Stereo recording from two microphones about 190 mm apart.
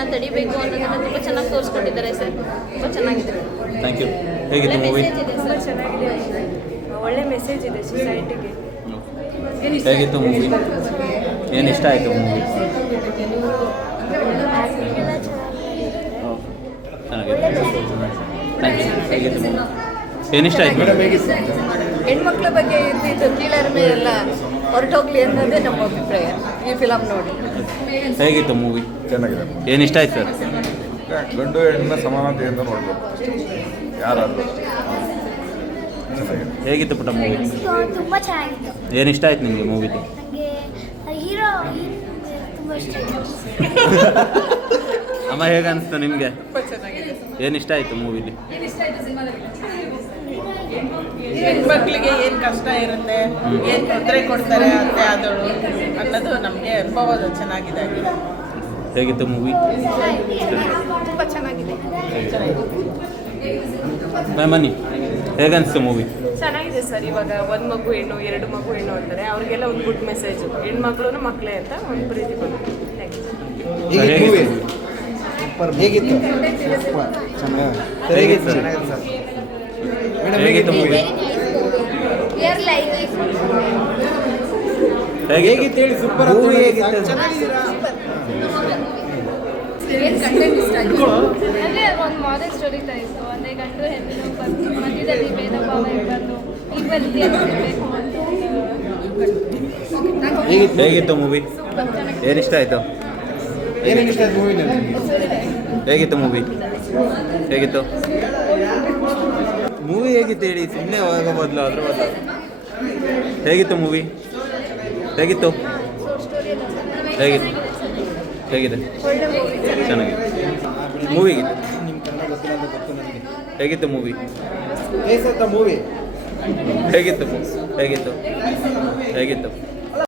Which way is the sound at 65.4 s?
10° right (ahead or behind).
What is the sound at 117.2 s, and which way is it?
Speech, 10° right (ahead or behind).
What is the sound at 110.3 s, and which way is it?
Speech, 15° right (ahead or behind).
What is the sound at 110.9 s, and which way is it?
Speech, 30° right (ahead or behind).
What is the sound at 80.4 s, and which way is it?
Speech, 10° right (ahead or behind).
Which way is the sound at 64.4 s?
20° right (ahead or behind).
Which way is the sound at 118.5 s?
10° right (ahead or behind).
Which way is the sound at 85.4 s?
35° left (ahead or behind).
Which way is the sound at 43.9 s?
20° right (ahead or behind).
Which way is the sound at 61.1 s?
10° right (ahead or behind).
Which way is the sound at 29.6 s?
5° right (ahead or behind).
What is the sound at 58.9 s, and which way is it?
A man's voice, 15° right (ahead or behind).